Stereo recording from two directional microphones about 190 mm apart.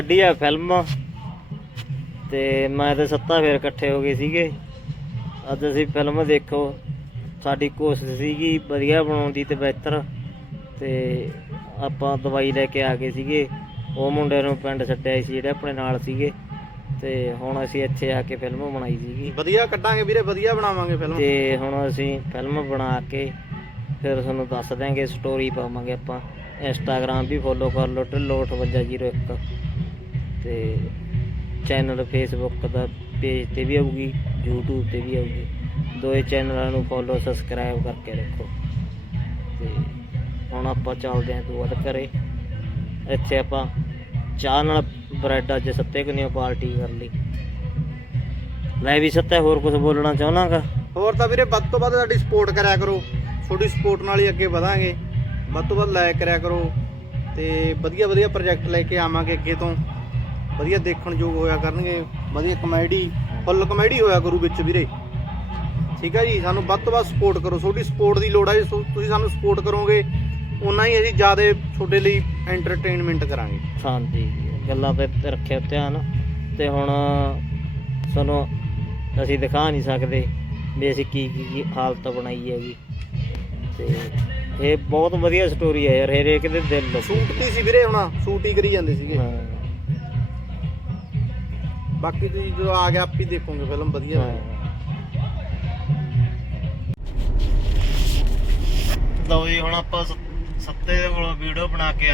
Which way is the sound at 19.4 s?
15° right (ahead or behind).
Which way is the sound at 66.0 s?
15° right (ahead or behind).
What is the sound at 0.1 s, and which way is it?
Speech, 5° left (ahead or behind).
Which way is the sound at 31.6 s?
10° left (ahead or behind).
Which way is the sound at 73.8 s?
10° left (ahead or behind).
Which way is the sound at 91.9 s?
15° right (ahead or behind).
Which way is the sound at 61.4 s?
15° right (ahead or behind).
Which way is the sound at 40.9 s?
5° left (ahead or behind).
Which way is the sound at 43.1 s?
10° left (ahead or behind).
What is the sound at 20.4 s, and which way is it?
A man's voice, 15° right (ahead or behind).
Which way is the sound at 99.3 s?
5° right (ahead or behind).